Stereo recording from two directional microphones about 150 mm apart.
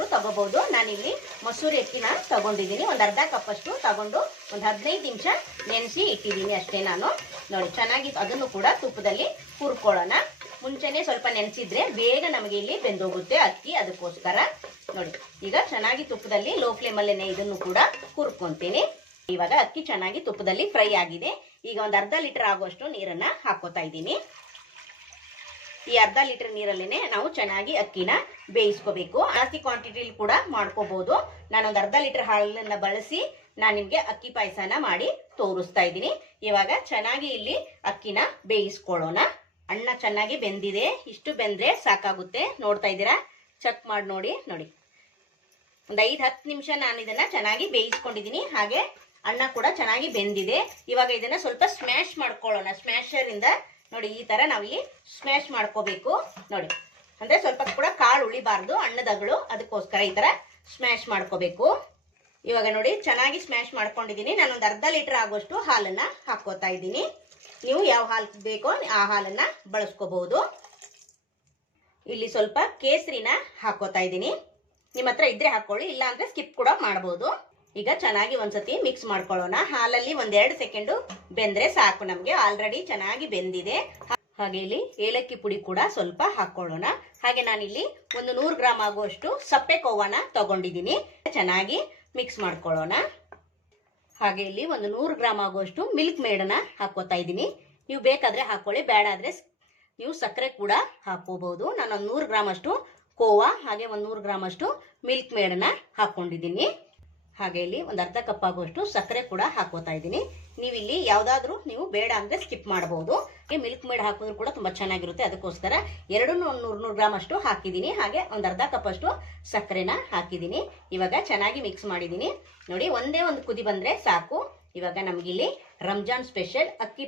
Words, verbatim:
ತಗೋಬಹುದು. ನಾನಿಲ್ಲಿ ಮಸೂರಿ ಅಕ್ಕಿನ ತಗೊಂಡಿದ್ದೀನಿ. ಒಂದು ಅರ್ಧ ಕಪ್ಪಷ್ಟು ತಗೊಂಡು ಒಂದು ಹದಿನೈದು ನಿಮಿಷ ನೆನೆಸಿ ಇಟ್ಟಿದ್ದೀನಿ ಅಷ್ಟೇ ನಾನು. ನೋಡಿ ಚೆನ್ನಾಗಿ ಅದನ್ನು ಕೂಡ ತುಪ್ಪದಲ್ಲಿ ಹುರ್ಕೊಳ್ಳೋಣ. ಮುಂಚೆನೆ ಸ್ವಲ್ಪ ನೆನೆಸಿದ್ರೆ ಬೇಗ ನಮಗೆ ಇಲ್ಲಿ ಬೆಂದೋಗುತ್ತೆ ಅಕ್ಕಿ, ಅದಕ್ಕೋಸ್ಕರ ನೋಡಿ ಈಗ ಚೆನ್ನಾಗಿ ತುಪ್ಪದಲ್ಲಿ ಲೋ ಫ್ಲೇಮಲ್ಲೇ ಇದನ್ನು ಕೂಡ ಹುರ್ಕೊಂತೀನಿ. ಇವಾಗ ಅಕ್ಕಿ ಚೆನ್ನಾಗಿ ತುಪ್ಪದಲ್ಲಿ ಫ್ರೈ ಆಗಿದೆ. ಈಗ ಒಂದು ಅರ್ಧ ಲೀಟರ್ ಆಗುವಷ್ಟು ನೀರನ್ನ ಹಾಕೋತಾ ಇದ್ದೀನಿ. ಈ ಅರ್ಧ ಲೀಟರ್ ನೀರಲ್ಲೇನೆ ನಾವು ಚೆನ್ನಾಗಿ ಅಕ್ಕಿನ ಬೇಯಿಸ್ಕೋಬೇಕು. ಜಾಸ್ತಿ ಕ್ವಾಂಟಿಟಿಲಿ ಕೂಡ ಮಾಡ್ಕೋಬಹುದು. ನಾನೊಂದು ಅರ್ಧ ಲೀಟರ್ ಹಾಲನ್ನ ಬಳಸಿ ನಾನು ನಿಮ್ಗೆ ಅಕ್ಕಿ ಪಾಯಸನ ಮಾಡಿ ತೋರಿಸ್ತಾ ಇದ್ದೀನಿ. ಇವಾಗ ಚೆನ್ನಾಗಿ ಇಲ್ಲಿ ಅಕ್ಕಿನ ಬೇಯಿಸ್ಕೊಳ್ಳೋಣ. ಅನ್ನ ಚೆನ್ನಾಗಿ ಬೆಂದಿದೆ. ಇಷ್ಟು ಬೆಂದ್ರೆ ಸಾಕಾಗುತ್ತೆ. ನೋಡ್ತಾ ಇದ್ದೀರಾ, ಚೆಕ್ ಮಾಡಿ ನೋಡಿ. ನೋಡಿ ಒಂದು ಐದು ಹತ್ತು ನಿಮಿಷ ನಾನು ಇದನ್ನ ಚೆನ್ನಾಗಿ ಬೇಯಿಸ್ಕೊಂಡಿದ್ದೀನಿ. ಹಾಗೆ ಅನ್ನ ಕೂಡ ಚೆನ್ನಾಗಿ ಬೆಂದಿದೆ. ಇವಾಗ ಇದನ್ನ ಸ್ವಲ್ಪ ಸ್ಮ್ಯಾಶ್ ಮಾಡ್ಕೊಳ್ಳೋಣ. ಸ್ಮ್ಯಾಶರ್ ಇಂದ ನೋಡಿ ಈ ತರ ನಾವಿಲ್ಲಿ ಸ್ಮ್ಯಾಶ್ ಮಾಡ್ಕೋಬೇಕು. ನೋಡಿ ಅಂದ್ರೆ ಸ್ವಲ್ಪ ಕೂಡ ಕಾಳು ಉಳಿಬಾರ್ದು ಅನ್ನದಗಳು, ಅದಕ್ಕೋಸ್ಕರ ಈ ತರ ಸ್ಮ್ಯಾಶ್ ಮಾಡ್ಕೋಬೇಕು. ಇವಾಗ ನೋಡಿ ಚೆನ್ನಾಗಿ ಸ್ಮ್ಯಾಶ್ ಮಾಡ್ಕೊಂಡಿದ್ದೀನಿ. ನಾನೊಂದು ಅರ್ಧ ಲೀಟರ್ ಆಗುವಷ್ಟು ಹಾಲನ್ನ ಹಾಕೋತಾ ಇದ್ದೀನಿ. ನೀವು ಯಾವ ಹಾಲು ಬೇಕೋ ಆ ಹಾಲನ್ನ ಬಳಸ್ಕೋಬಹುದು. ಇಲ್ಲಿ ಸ್ವಲ್ಪ ಕೇಸರಿನ ಹಾಕೋತಾ ಇದ್ದೀನಿ. ನಿಮ್ಮ ಹತ್ರ ಇದ್ರೆ ಹಾಕೊಳ್ಳಿ, ಇಲ್ಲ ಅಂದ್ರೆ ಸ್ಕಿಪ್ ಕೂಡ ಮಾಡಬಹುದು. ಈಗ ಚೆನ್ನಾಗಿ ಒಂದ್ಸತಿ ಮಿಕ್ಸ್ ಮಾಡ್ಕೊಳ್ಳೋಣ. ಹಾಲಲ್ಲಿ ಒಂದೆರಡು ಸೆಕೆಂಡು ಬೆಂದ್ರೆ ಸಾಕು ನಮ್ಗೆ. ಆಲ್ರೆಡಿ ಚೆನ್ನಾಗಿ ಬೆಂದಿದೆ. ಹಾಗೆ ಇಲ್ಲಿ ಏಲಕ್ಕಿ ಪುಡಿ ಕೂಡ ಸ್ವಲ್ಪ ಹಾಕೊಳ್ಳೋಣ. ಹಾಗೆ ನಾನಿಲ್ಲಿ ಒಂದು ನೂರು ಗ್ರಾಮ್ ಆಗುವಷ್ಟು ಸಪ್ಪೆ ಕೊವ್ವನ ತಗೊಂಡಿದ್ದೀನಿ. ಚೆನ್ನಾಗಿ ಮಿಕ್ಸ್ ಮಾಡ್ಕೊಳ್ಳೋಣ. ಹಾಗೆ ಇಲ್ಲಿ ಒಂದು ನೂರು ಗ್ರಾಮ್ ಆಗುವಷ್ಟು ಮಿಲ್ಕ್ ಮೇಡನ್ನ ಹಾಕೋತಾ ಇದ್ದೀನಿ. ನೀವು ಬೇಕಾದ್ರೆ ಹಾಕೊಳ್ಳಿ, ಬೇಡ ಆದ್ರೆ ನೀವು ಸಕ್ಕರೆ ಕೂಡ ಹಾಕೋಬಹುದು. ನಾನು ಒಂದು ನೂರು ಗ್ರಾಮ್ ಅಷ್ಟು ಕೋವಾ ಹಾಗೆ ಒಂದು ನೂರು ಗ್ರಾಮ್ ಅಷ್ಟು ಮಿಲ್ಕ್ ಮೇಡನ್ನ ಹಾಕೊಂಡಿದ್ದೀನಿ. ಹಾಗೆ ಇಲ್ಲಿ ಒಂದು ಅರ್ಧ ಕಪ್ ಆಗುವಷ್ಟು ಸಕ್ಕರೆ ಕೂಡ ಹಾಕೋತಾ ಇದ್ದೀನಿ. ನೀವು ಇಲ್ಲಿ ಯಾವ್ದಾದ್ರು ನೀವು ಬೇಡ ಅಂದ್ರೆ ಸ್ಕಿಪ್ ಮಾಡಬಹುದು. ಮಿಲ್ಕ್ ಮೇಡ್ ಹಾಕಿದ್ರು ಕೂಡ ತುಂಬಾ ಚೆನ್ನಾಗಿರುತ್ತೆ. ಅದಕ್ಕೋಸ್ಕರ ಎರಡು ನೂರು ನೂರು ಗ್ರಾಮ್ ಅಷ್ಟು ಹಾಕಿದ್ದೀನಿ. ಹಾಗೆ ಒಂದು ಅರ್ಧ ಕಪ್ ಅಷ್ಟು ಸಕ್ಕರೆನ ಹಾಕಿದ್ದೀನಿ. ಇವಾಗ ಚೆನ್ನಾಗಿ ಮಿಕ್ಸ್ ಮಾಡಿದ್ದೀನಿ. ನೋಡಿ ಒಂದೇ ಒಂದು ಕುದಿ ಬಂದ್ರೆ ಸಾಕು. ಇವಾಗ ನಮ್ಗಿಲ್ಲಿ ರಂಜಾನ್ ಸ್ಪೆಷಲ್ ಅಕ್ಕಿ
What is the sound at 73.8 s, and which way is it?
A woman's voice, 35° left (ahead or behind).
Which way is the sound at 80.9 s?
40° left (ahead or behind).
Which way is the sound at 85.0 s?
40° left (ahead or behind).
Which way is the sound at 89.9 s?
50° left (ahead or behind).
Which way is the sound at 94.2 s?
50° left (ahead or behind).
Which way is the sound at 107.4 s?
45° left (ahead or behind).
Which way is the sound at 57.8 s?
40° left (ahead or behind).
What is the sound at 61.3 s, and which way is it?
Speech, 35° left (ahead or behind).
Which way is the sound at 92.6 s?
40° left (ahead or behind).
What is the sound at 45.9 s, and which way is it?
Speech, 40° left (ahead or behind).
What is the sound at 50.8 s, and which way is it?
Speech, 40° left (ahead or behind).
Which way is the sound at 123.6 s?
35° left (ahead or behind).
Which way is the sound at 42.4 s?
40° left (ahead or behind).